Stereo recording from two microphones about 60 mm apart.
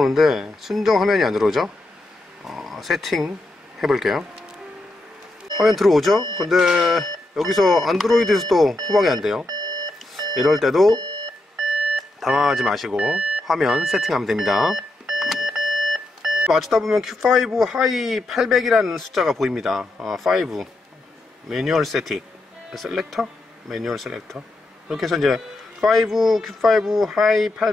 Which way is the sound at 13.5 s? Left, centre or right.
Centre.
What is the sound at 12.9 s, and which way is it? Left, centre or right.
Speech, centre.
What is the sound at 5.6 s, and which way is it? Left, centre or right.
Speech, centre.